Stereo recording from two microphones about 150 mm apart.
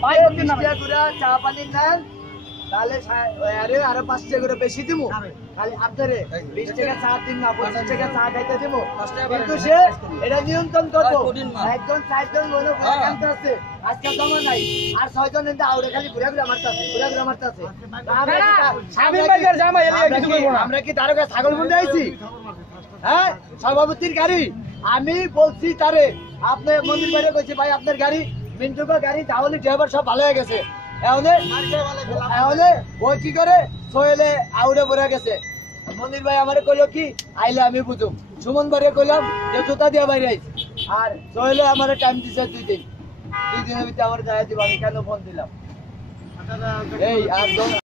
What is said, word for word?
চা পানি নেন তাহলে আরে আরো পাঁচ টাকা করে বেশি দিব খালি আপনারে বিশ টাকা চা দিন না পঁচিশ টাকা চা খাইতে দিব কিন্তু সে এটা নিয়ন্ত্রণ করবো একজন চারজন মনে ভোগান্ত আছে আজকে জমা নাই আর ছয়জন কিন্তু আউরে খালি ঘুরে ঘুরে মারতেছে ঘুরে ঘুরে মারতেছে আমরা কি তার কাছে ছাগল বন্ধে আইছি হ্যাঁ সভাপতির গাড়ি আমি বলছি তারে আপনি মন্দির বাইরে কইছি ভাই আপনার গাড়ি মিন্টুকা গাড়ি তাহলে ড্রাইভার সব ভালো হয়ে গেছে ও কি করে সোহেলে আউরে পড়ে গেছে মন্দির ভাই আমারে কইলো কি আইলে আমি বুঝুম সুমন ভাইরে কইলাম যে জুতা দিয়া বাইরে আইছি আর সোহেলে আমারে টাইম দিছে দুই দিন দুই দিনের ভিতরে আমার যায় দিব আমি কেন ফোন দিলাম এই আর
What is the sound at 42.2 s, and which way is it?
A man's voice, 20° left (ahead or behind).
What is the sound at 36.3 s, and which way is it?
Speech, 40° left (ahead or behind).